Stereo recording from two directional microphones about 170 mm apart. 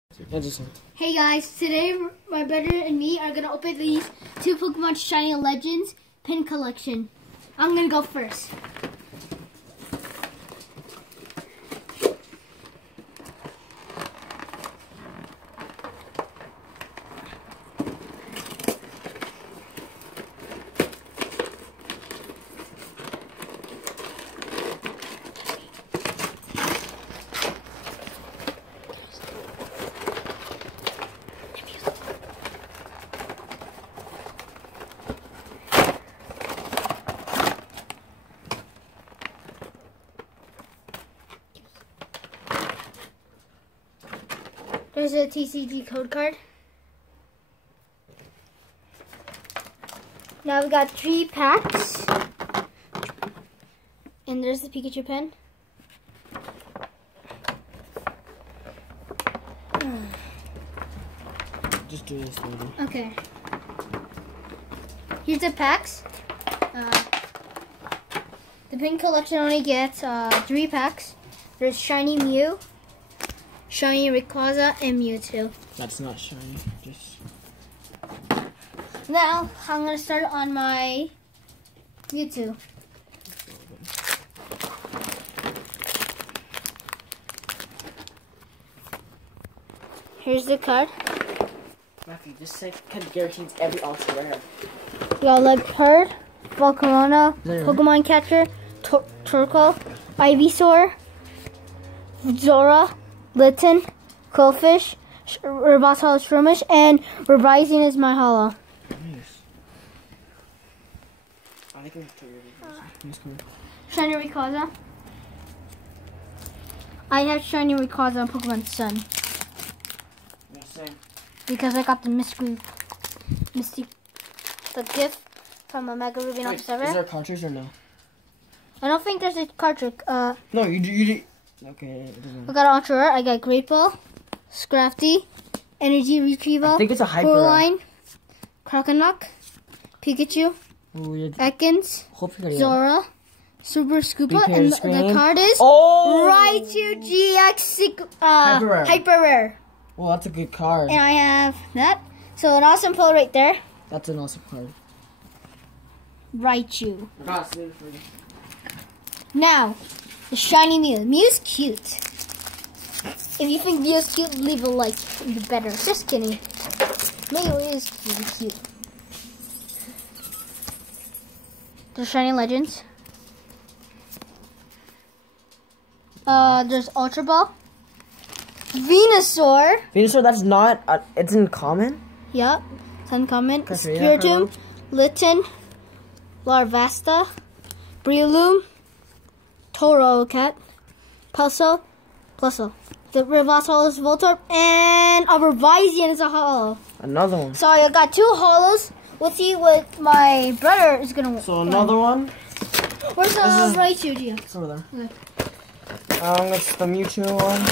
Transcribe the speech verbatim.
Hey guys, today my brother and me are going to open these two Pokemon Shining Legends pin collection. I'm going to go first. There's a T C G code card. Now we got three packs. And there's the Pikachu pen. Just do this later. Okay. Here's the packs. Uh, the pin collection only gets uh, three packs. There's Shiny Mew, Shiny Rayquaza, and Mewtwo. That's not shiny. Just now I'm gonna start on my Mewtwo. Here's the card. Matthew, this set kind of guarantees every ultra rare. We got Legcard, Volcarona, Pokemon Catcher, Tor Torkoal, Ivysaur, Zora, Litten, Quillfish, Reverse Holo Shroomish, and Revising is my holo. Nice. I think uh, Shiny Rayquaza. I have Shiny Rayquaza on Pokemon Sun. Yeah, same. Because I got the Mystic, Mystic, the gift from a Mega Ruby Wait, Observer. Is there a cartridge or no? I don't think there's a cartridge. Uh, no, you do. You do. Okay. It doesn't I got an Ultra Rare. I got Great Ball, Scrafty, Energy Retrieval, I think it's a Hyper Coraline, Croconock, Pikachu, Ooh, Ekans, Zora, Super Scoopa, and the, the card is oh! Raichu G X uh, Hyper Rare. Hyper Rare. Well, that's a good card. And I have that. So an awesome pull right there. That's an awesome card. Raichu. I got it for you. Now, the Shiny Mew. Mew's cute. If you think Mew's cute, leave a like. Even better. Just kidding. Mew is really cute. The Shiny Legends. Uh, there's Ultra Ball. Venusaur. Venusaur, that's not, uh, it's in common? Yep, it's uncommon. Spiritomb, Litten, Larvesta, Breloom, Torracat, Pulso, Plusle. The Reverse Holo is Voltorb, and a Revizian is a holo. Another one. So I got two holos. We'll see what my brother is going to So another one. Where's the Raichu? It's over there. Okay. Um, it's the Mewtwo one.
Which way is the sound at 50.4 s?
5° right (ahead or behind).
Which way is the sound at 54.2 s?
35° left (ahead or behind).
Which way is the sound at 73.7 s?
55° left (ahead or behind).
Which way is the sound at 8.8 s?
5° left (ahead or behind).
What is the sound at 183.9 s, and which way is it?
Speech, 40° left (ahead or behind).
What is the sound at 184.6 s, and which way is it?
A woman's voice, 40° left (ahead or behind).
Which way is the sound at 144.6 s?
35° left (ahead or behind).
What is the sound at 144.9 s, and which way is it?
Speech, 55° left (ahead or behind).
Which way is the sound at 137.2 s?
50° left (ahead or behind).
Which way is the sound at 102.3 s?
30° right (ahead or behind).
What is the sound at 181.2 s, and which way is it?
Speech, 15° left (ahead or behind).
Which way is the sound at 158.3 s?
65° left (ahead or behind).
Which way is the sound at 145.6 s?
35° left (ahead or behind).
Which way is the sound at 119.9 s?
10° left (ahead or behind).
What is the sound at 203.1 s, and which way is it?
A child's voice, 45° right (ahead or behind).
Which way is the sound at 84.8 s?
25° right (ahead or behind).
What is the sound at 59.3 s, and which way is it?
Typing, 20° left (ahead or behind).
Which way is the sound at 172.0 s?
5° right (ahead or behind).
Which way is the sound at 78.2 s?
20° right (ahead or behind).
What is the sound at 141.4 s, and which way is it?
Speech, 50° left (ahead or behind).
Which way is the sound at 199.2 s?
40° left (ahead or behind).